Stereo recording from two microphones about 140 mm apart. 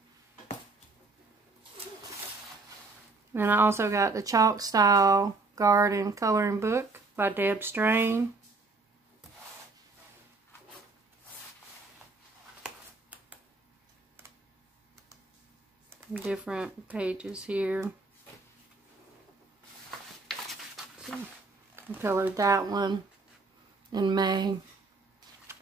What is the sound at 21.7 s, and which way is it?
Speech, 15° right (ahead or behind).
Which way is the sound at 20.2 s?
Centre (ahead or behind).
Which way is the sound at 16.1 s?
10° right (ahead or behind).